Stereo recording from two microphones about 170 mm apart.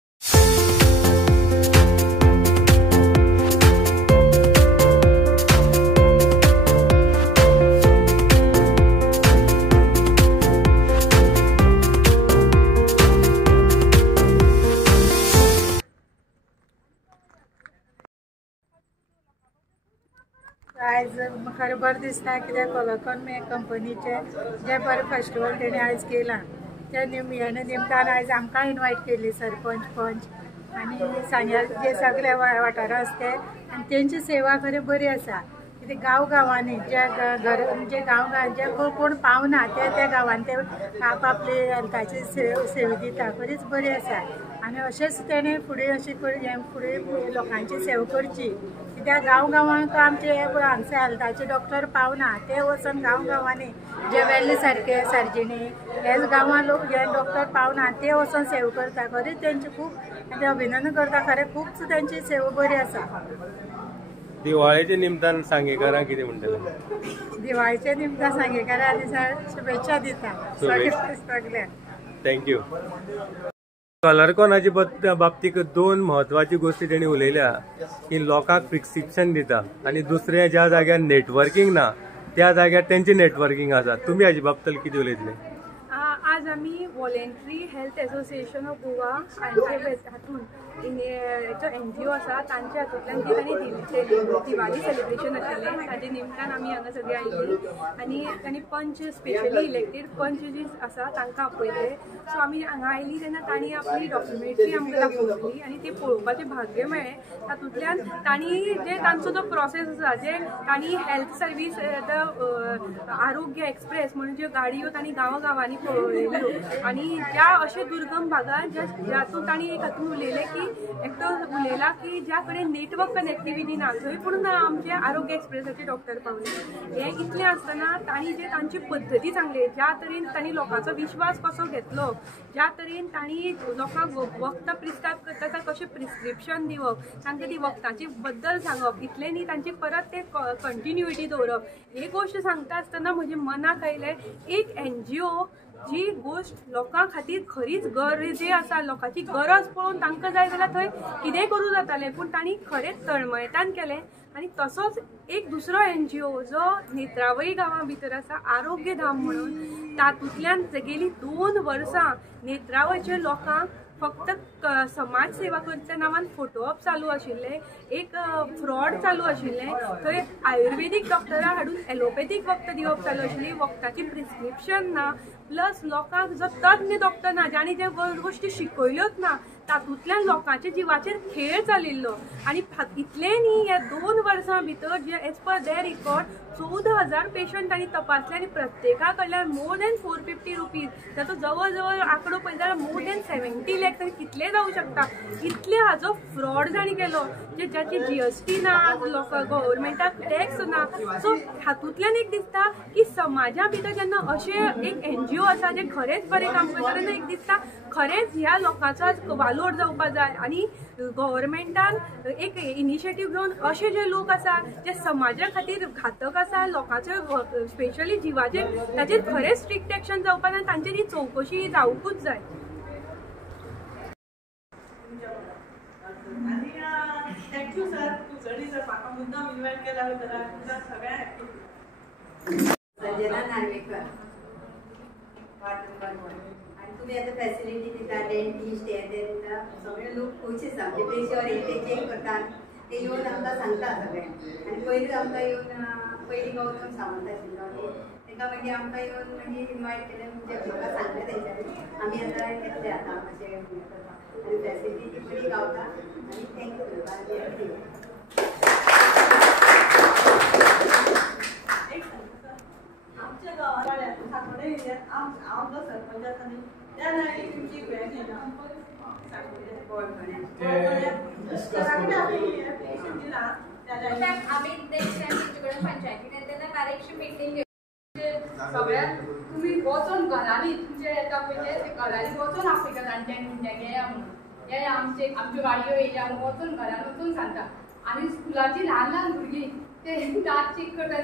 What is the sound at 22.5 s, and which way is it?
A woman's voice, 5° left (ahead or behind).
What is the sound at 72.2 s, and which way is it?
A man's voice, 15° right (ahead or behind).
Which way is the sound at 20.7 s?
5° left (ahead or behind).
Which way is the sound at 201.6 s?
10° right (ahead or behind).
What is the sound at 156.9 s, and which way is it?
A woman's voice, 5° right (ahead or behind).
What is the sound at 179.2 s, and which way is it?
A woman's voice, 10° right (ahead or behind).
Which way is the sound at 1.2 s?
Centre (ahead or behind).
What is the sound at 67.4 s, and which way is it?
A woman's voice, 5° left (ahead or behind).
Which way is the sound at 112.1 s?
10° right (ahead or behind).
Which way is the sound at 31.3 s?
5° left (ahead or behind).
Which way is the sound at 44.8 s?
5° left (ahead or behind).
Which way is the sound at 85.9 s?
10° right (ahead or behind).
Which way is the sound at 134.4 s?
Centre (ahead or behind).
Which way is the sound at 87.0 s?
10° right (ahead or behind).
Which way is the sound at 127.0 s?
15° right (ahead or behind).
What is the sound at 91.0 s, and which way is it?
A woman's voice, 15° right (ahead or behind).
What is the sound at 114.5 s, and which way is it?
A woman's voice, 10° right (ahead or behind).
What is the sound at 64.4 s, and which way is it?
Speech, 15° right (ahead or behind).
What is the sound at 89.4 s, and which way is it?
A man's voice, 10° right (ahead or behind).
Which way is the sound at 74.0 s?
10° right (ahead or behind).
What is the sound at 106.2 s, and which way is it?
A woman's voice, centre (ahead or behind).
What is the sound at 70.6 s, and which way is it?
A man's voice, 10° right (ahead or behind).